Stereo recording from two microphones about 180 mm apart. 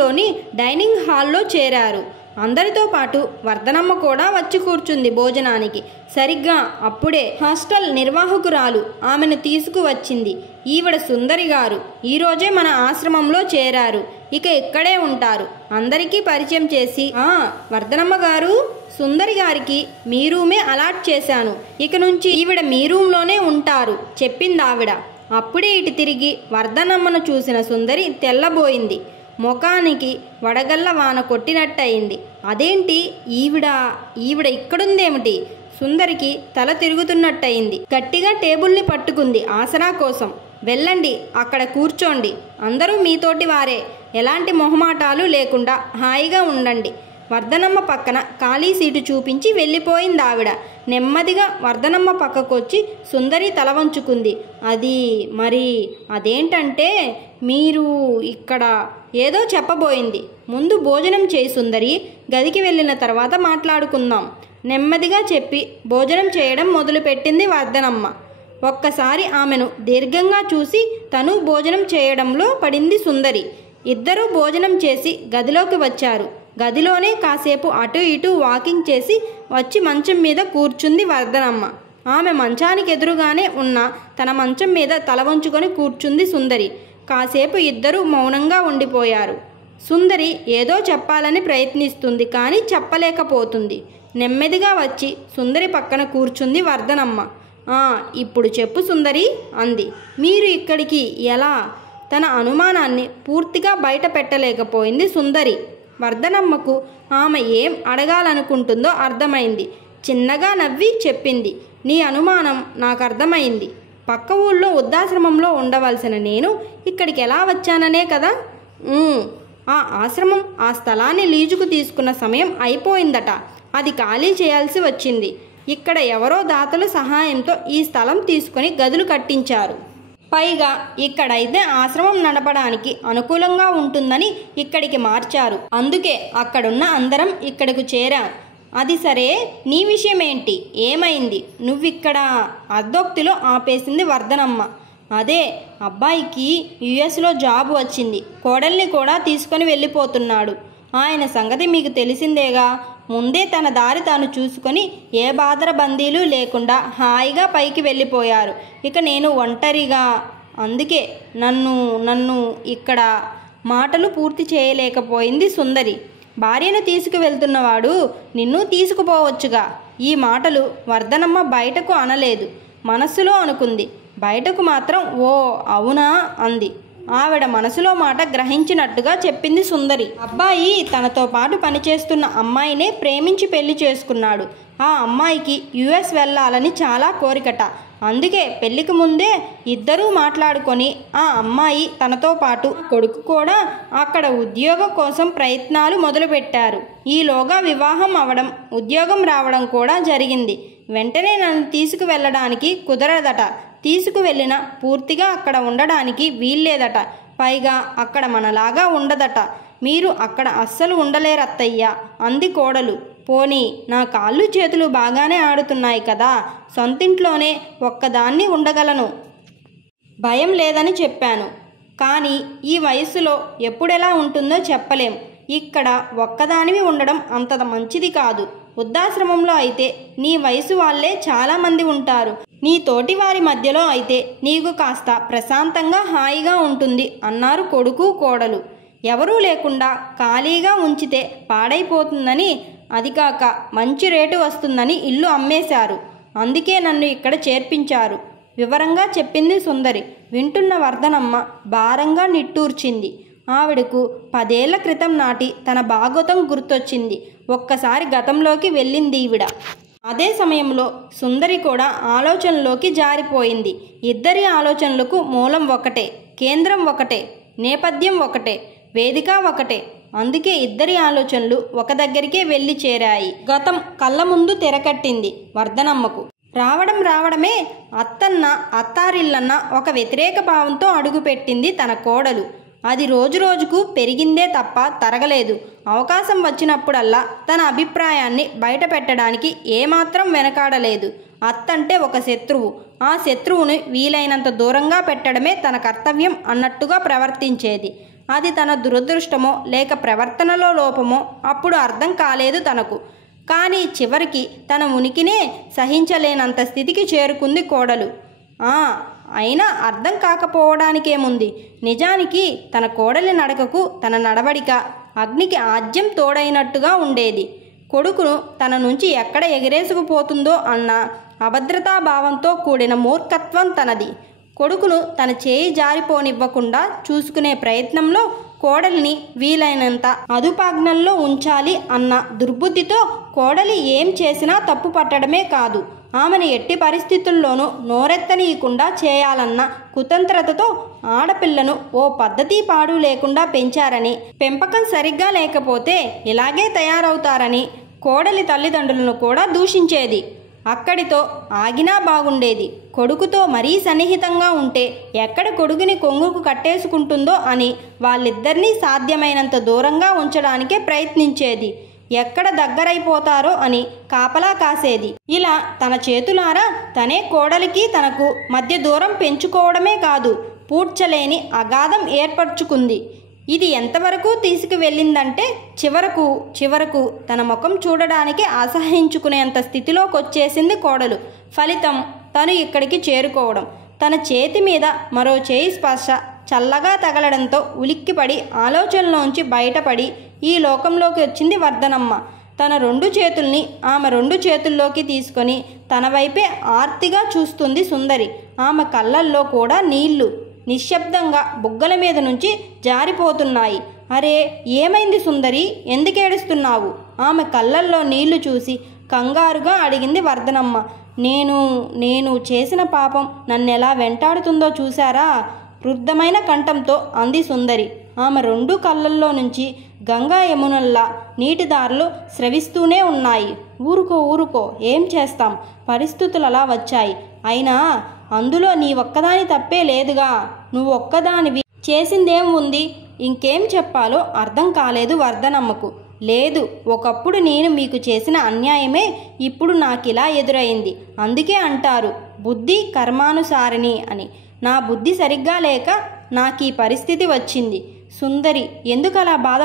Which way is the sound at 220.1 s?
35° right (ahead or behind).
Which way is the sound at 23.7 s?
50° right (ahead or behind).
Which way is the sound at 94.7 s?
50° right (ahead or behind).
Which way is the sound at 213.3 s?
45° right (ahead or behind).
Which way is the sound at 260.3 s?
40° right (ahead or behind).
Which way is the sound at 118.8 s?
45° right (ahead or behind).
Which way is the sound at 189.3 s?
45° right (ahead or behind).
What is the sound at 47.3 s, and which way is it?
A woman's voice, 45° right (ahead or behind).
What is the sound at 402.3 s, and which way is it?
A woman's voice, 40° right (ahead or behind).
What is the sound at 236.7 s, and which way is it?
A woman's voice, 45° right (ahead or behind).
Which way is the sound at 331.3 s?
45° right (ahead or behind).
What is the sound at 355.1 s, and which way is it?
A woman's voice, 45° right (ahead or behind).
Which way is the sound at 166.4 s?
50° right (ahead or behind).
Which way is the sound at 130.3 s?
35° right (ahead or behind).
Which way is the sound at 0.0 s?
50° right (ahead or behind).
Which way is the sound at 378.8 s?
45° right (ahead or behind).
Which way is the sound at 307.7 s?
50° right (ahead or behind).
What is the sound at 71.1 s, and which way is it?
A woman's voice, 45° right (ahead or behind).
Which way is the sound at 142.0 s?
45° right (ahead or behind).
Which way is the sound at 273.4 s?
30° right (ahead or behind).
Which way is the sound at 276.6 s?
45° right (ahead or behind).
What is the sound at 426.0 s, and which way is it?
A woman's voice, 35° right (ahead or behind).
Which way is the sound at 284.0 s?
50° right (ahead or behind).